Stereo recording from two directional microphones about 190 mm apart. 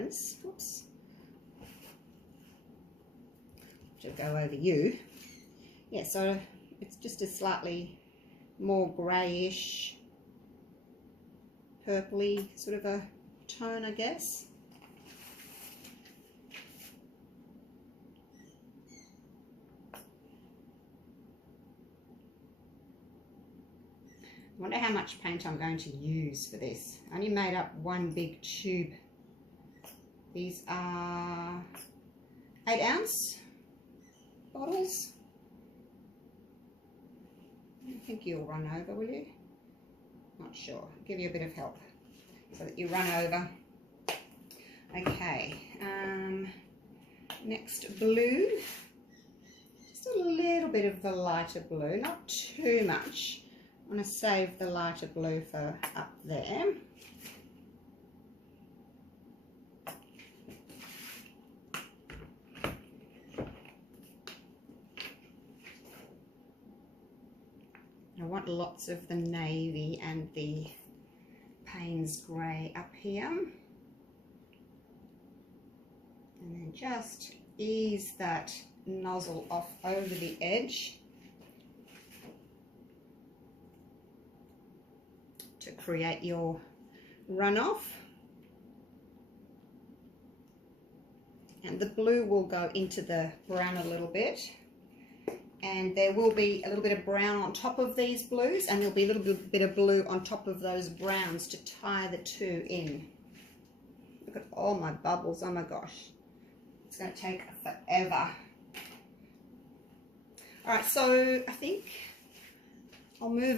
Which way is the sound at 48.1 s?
20° left (ahead or behind).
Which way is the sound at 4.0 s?
35° left (ahead or behind).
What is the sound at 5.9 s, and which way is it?
A woman's voice, 35° left (ahead or behind).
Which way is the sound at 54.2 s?
30° left (ahead or behind).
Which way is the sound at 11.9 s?
35° left (ahead or behind).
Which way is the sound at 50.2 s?
30° left (ahead or behind).